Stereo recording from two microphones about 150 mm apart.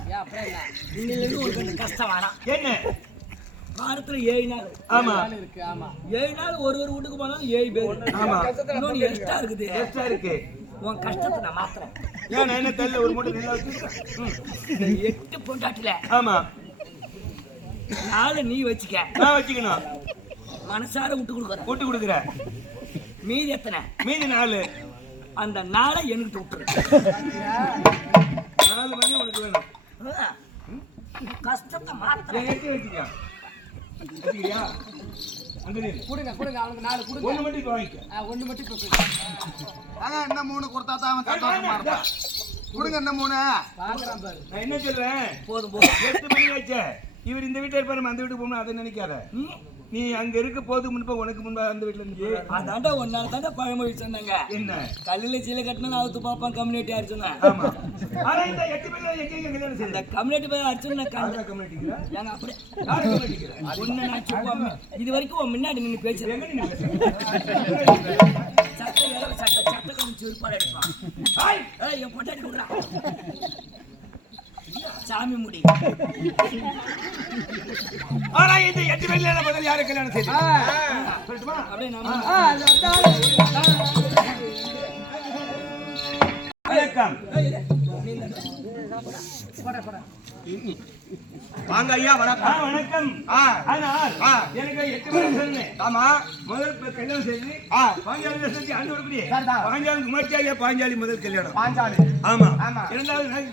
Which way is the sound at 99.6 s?
40° left (ahead or behind).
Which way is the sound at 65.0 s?
10° left (ahead or behind).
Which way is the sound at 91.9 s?
40° left (ahead or behind).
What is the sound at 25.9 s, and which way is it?
A man's voice, 10° left (ahead or behind).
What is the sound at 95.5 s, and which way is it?
A man's voice, 35° left (ahead or behind).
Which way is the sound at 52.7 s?
15° left (ahead or behind).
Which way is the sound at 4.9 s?
10° left (ahead or behind).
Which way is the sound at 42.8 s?
Centre (ahead or behind).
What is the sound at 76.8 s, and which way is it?
Speech, 25° left (ahead or behind).